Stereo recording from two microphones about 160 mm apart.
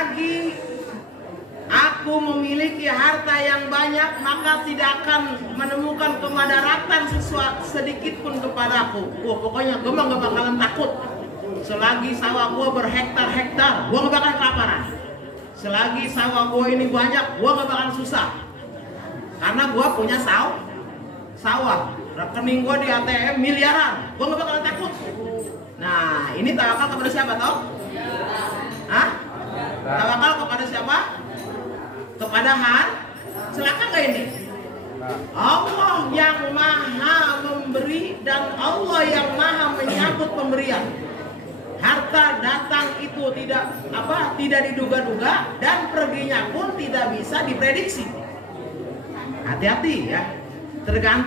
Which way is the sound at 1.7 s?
50° left (ahead or behind).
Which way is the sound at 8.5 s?
55° left (ahead or behind).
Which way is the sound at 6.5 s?
50° left (ahead or behind).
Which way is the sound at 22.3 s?
50° left (ahead or behind).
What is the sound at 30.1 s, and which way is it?
A man's voice, 50° left (ahead or behind).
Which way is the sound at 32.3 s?
50° left (ahead or behind).